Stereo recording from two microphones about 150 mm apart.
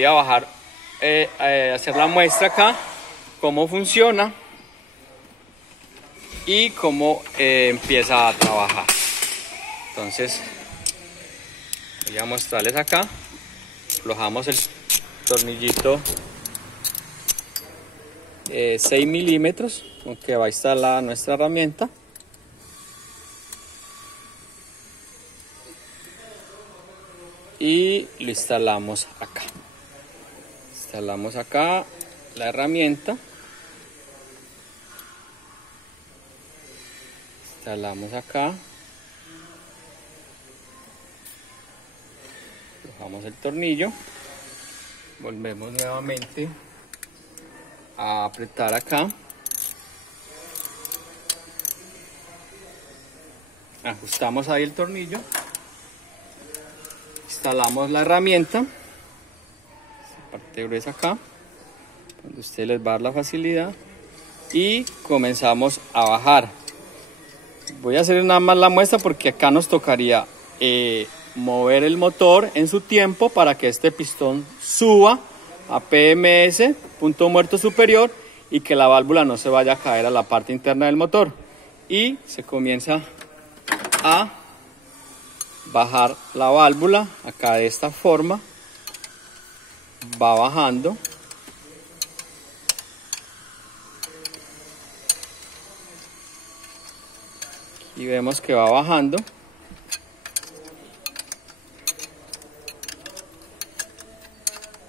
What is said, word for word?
Voy a bajar, eh, eh, hacer la muestra acá, cómo funciona y cómo eh, empieza a trabajar. Entonces voy a mostrarles acá. Aflojamos el tornillito eh, seis milímetros con que va a instalar nuestra herramienta. Y lo instalamos acá. Instalamos acá la herramienta. Instalamos acá. Aflojamos el tornillo. Volvemos nuevamente a apretar acá. Ajustamos ahí el tornillo. Instalamos la herramienta, esta parte gruesa acá, donde usted les va a dar la facilidad, y comenzamos a bajar. Voy a hacer nada más la muestra porque acá nos tocaría eh, mover el motor en su tiempo para que este pistón suba a P M S, punto muerto superior, y que la válvula no se vaya a caer a la parte interna del motor, y se comienza a bajar la válvula acá de esta forma. Va bajando. Y vemos que va bajando.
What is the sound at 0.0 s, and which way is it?
Speech, 10° right (ahead or behind).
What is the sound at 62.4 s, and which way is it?
Speech, 50° right (ahead or behind).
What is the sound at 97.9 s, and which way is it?
Speech, 50° right (ahead or behind).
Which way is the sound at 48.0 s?
85° right.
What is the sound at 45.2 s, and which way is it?
Speech, 80° right.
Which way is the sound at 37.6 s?
40° right (ahead or behind).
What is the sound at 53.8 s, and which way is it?
Speech, 70° right (ahead or behind).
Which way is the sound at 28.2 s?
30° right (ahead or behind).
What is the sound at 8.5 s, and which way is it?
Speech, 10° right (ahead or behind).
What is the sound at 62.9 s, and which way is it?
Speech, 55° right (ahead or behind).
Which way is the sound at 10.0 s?
20° right (ahead or behind).